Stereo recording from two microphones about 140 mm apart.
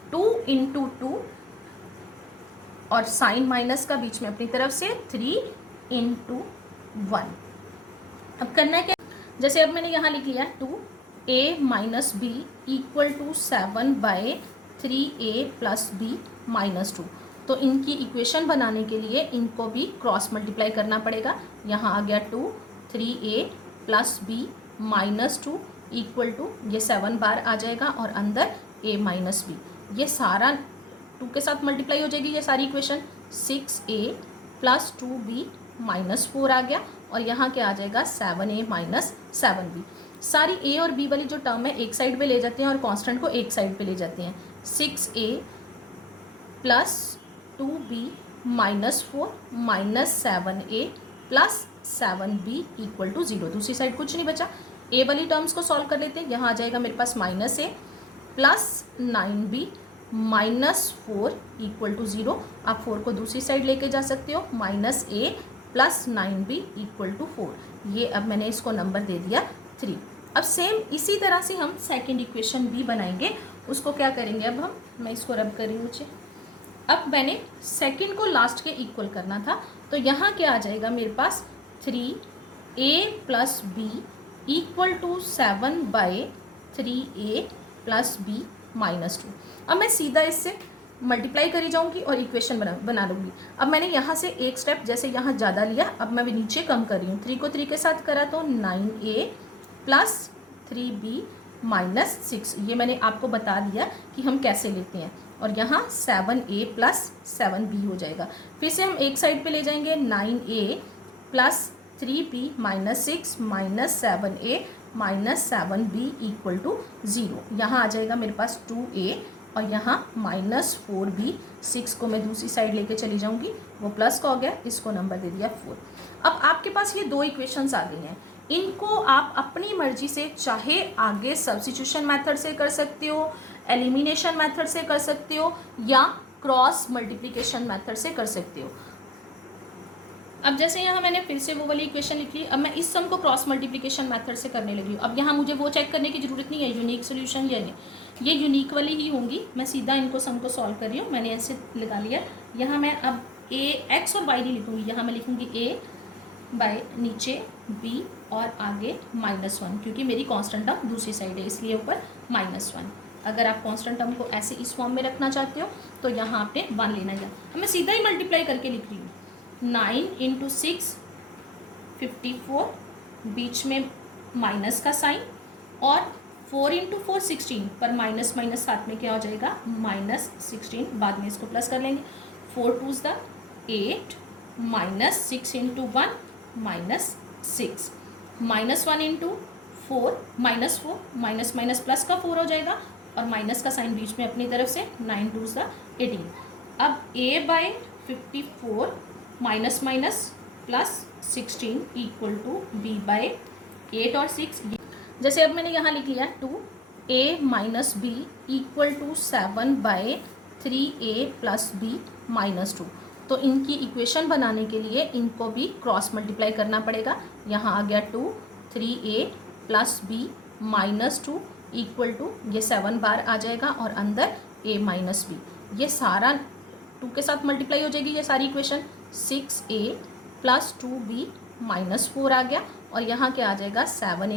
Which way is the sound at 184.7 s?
55° left (ahead or behind).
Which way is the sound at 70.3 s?
25° left (ahead or behind).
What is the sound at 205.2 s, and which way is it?
A woman's voice, 30° left (ahead or behind).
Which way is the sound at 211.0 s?
25° left (ahead or behind).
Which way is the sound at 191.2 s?
55° left (ahead or behind).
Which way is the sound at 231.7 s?
30° left (ahead or behind).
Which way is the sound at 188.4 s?
55° left (ahead or behind).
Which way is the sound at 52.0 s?
30° left (ahead or behind).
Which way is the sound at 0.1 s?
15° left (ahead or behind).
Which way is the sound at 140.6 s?
45° left (ahead or behind).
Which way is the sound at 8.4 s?
25° left (ahead or behind).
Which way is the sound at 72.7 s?
20° left (ahead or behind).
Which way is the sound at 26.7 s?
30° left (ahead or behind).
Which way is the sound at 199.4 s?
50° left (ahead or behind).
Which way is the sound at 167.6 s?
55° left (ahead or behind).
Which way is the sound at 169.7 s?
55° left (ahead or behind).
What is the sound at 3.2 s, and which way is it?
A woman's voice, 20° left (ahead or behind).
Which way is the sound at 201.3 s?
55° left (ahead or behind).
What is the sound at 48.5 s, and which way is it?
A woman's voice, 30° left (ahead or behind).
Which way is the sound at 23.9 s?
35° left (ahead or behind).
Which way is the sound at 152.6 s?
55° left (ahead or behind).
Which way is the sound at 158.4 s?
50° left (ahead or behind).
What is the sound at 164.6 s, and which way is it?
A woman's voice, 35° left (ahead or behind).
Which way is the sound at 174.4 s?
55° left (ahead or behind).